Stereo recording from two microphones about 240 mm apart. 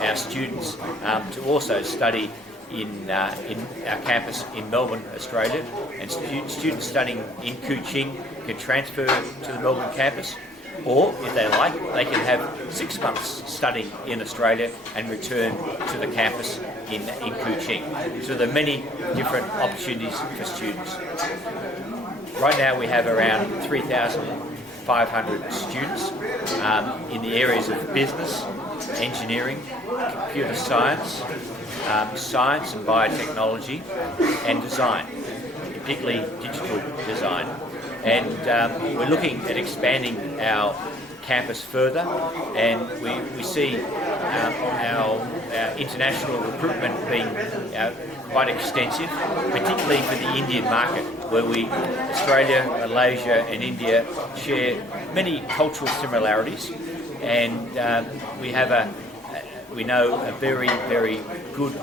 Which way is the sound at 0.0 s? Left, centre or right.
Centre.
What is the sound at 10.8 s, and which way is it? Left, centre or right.
Speech, left.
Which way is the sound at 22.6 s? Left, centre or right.
Centre.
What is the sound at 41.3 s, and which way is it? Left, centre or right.
Speech, centre.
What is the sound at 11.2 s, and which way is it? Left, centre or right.
Speech, centre.